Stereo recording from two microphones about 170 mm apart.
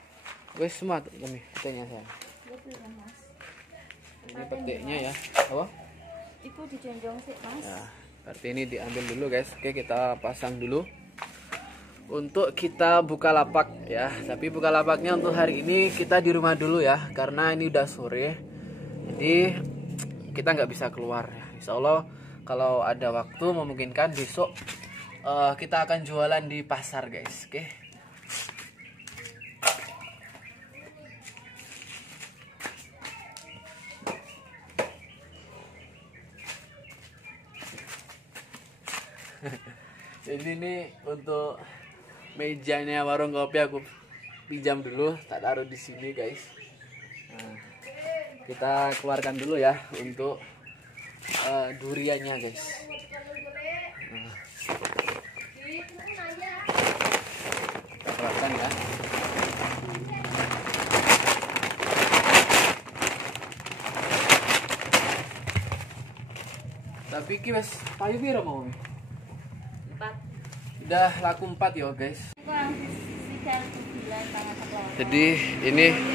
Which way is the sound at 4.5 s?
40° left (ahead or behind).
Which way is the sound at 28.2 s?
20° left (ahead or behind).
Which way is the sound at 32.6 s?
20° right (ahead or behind).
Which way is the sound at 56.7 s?
25° right (ahead or behind).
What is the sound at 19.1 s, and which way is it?
Speech, 10° left (ahead or behind).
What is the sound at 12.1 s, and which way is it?
A man's voice, 10° left (ahead or behind).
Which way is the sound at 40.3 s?
5° left (ahead or behind).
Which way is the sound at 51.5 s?
25° left (ahead or behind).